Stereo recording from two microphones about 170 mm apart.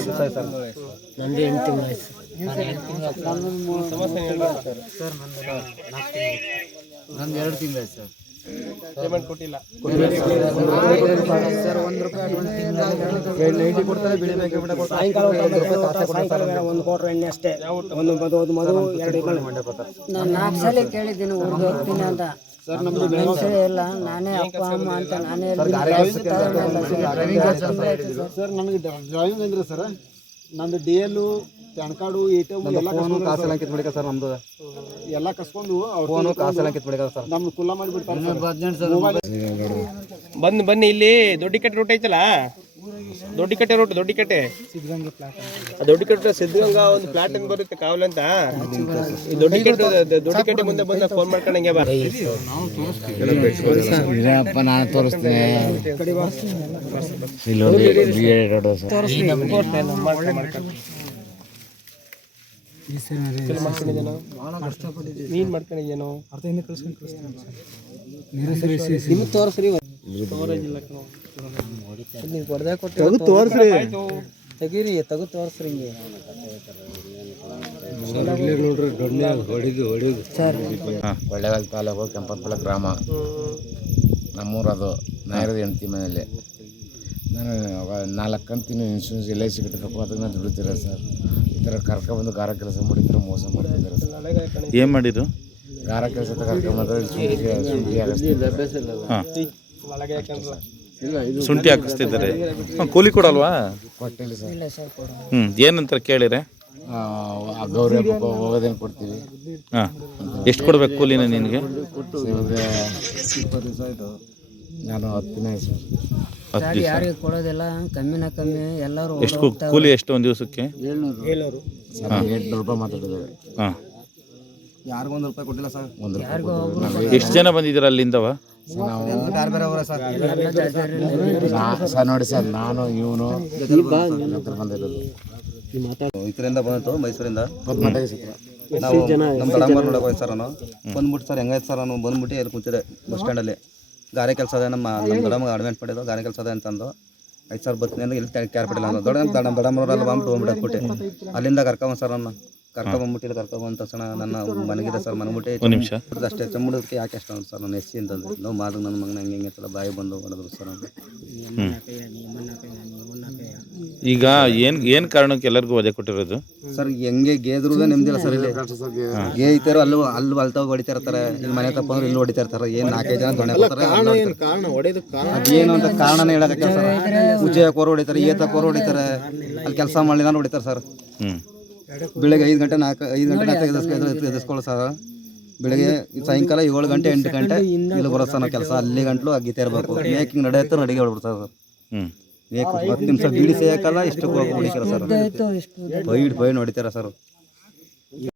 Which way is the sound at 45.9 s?
50° right (ahead or behind).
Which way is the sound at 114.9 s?
10° left (ahead or behind).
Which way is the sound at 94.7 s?
10° left (ahead or behind).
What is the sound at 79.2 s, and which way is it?
Speech, 60° left (ahead or behind).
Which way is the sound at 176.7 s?
70° left (ahead or behind).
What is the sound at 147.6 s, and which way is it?
Speech, 40° left (ahead or behind).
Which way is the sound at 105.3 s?
10° left (ahead or behind).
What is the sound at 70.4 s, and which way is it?
Speech, 40° right (ahead or behind).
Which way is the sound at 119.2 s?
15° left (ahead or behind).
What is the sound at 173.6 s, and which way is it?
Speech, 90° left.